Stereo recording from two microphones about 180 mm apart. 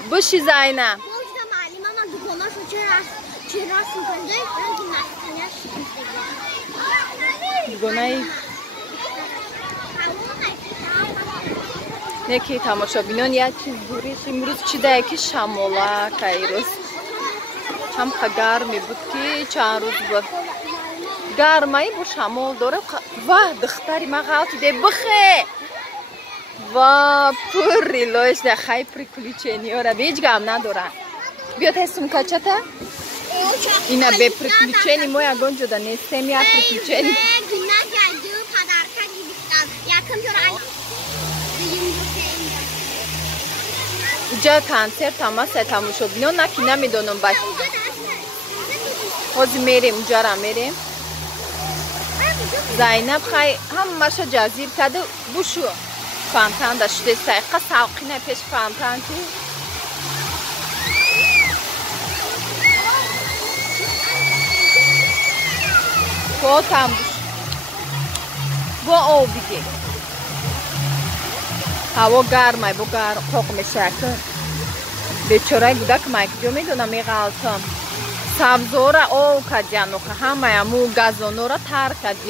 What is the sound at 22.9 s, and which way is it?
Speech, 25° right (ahead or behind).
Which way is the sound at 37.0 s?
65° right (ahead or behind).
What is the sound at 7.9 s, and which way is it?
Speech, centre (ahead or behind).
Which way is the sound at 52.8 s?
Centre (ahead or behind).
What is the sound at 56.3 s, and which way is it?
Speech, centre (ahead or behind).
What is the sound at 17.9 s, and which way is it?
Speech, 5° right (ahead or behind).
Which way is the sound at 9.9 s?
70° left (ahead or behind).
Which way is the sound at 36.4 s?
65° right (ahead or behind).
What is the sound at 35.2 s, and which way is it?
Speech, 15° left (ahead or behind).